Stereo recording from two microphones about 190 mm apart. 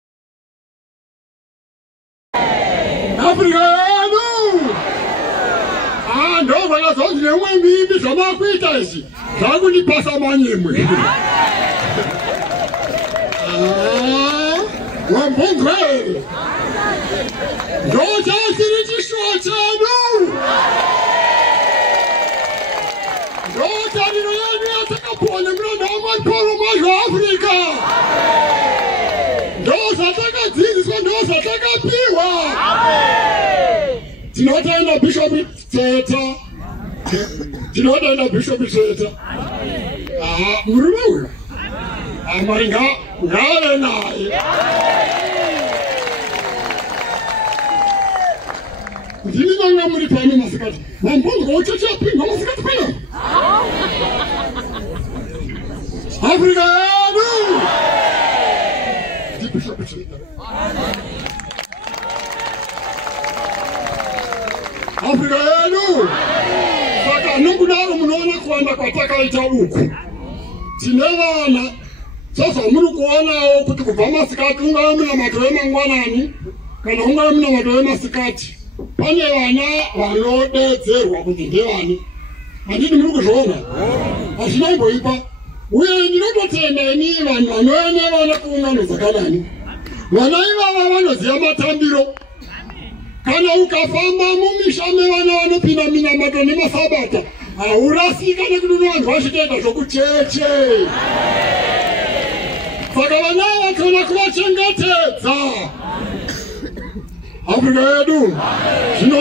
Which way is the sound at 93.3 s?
60° left (ahead or behind).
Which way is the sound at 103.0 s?
55° left (ahead or behind).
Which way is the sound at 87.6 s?
60° left (ahead or behind).